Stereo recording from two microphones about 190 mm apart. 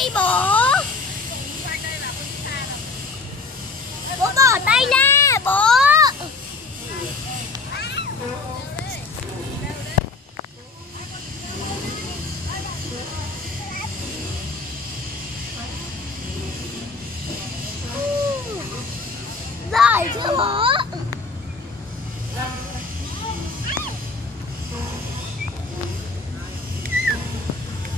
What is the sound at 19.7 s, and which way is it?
Music, 5° right (ahead or behind).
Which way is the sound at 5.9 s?
15° right (ahead or behind).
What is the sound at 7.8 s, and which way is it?
Children playing, 65° left (ahead or behind).